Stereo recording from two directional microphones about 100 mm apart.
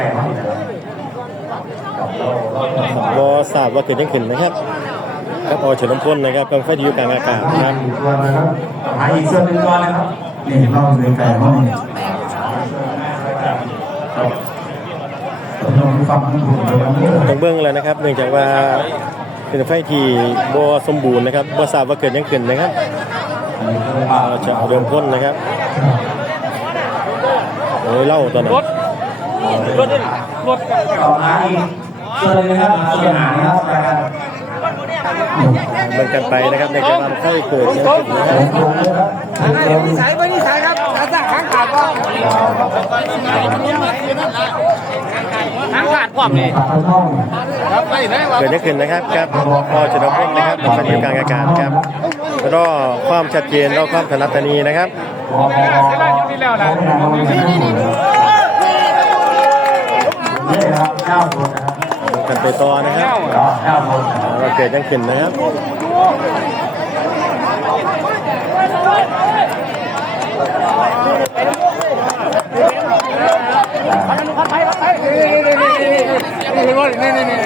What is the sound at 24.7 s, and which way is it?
A man's voice, 55° right (ahead or behind).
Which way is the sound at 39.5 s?
30° right (ahead or behind).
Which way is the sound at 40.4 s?
30° right (ahead or behind).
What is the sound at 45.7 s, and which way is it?
A man's voice, 5° right (ahead or behind).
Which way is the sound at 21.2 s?
45° right (ahead or behind).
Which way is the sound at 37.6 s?
30° left (ahead or behind).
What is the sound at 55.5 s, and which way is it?
Speech, centre (ahead or behind).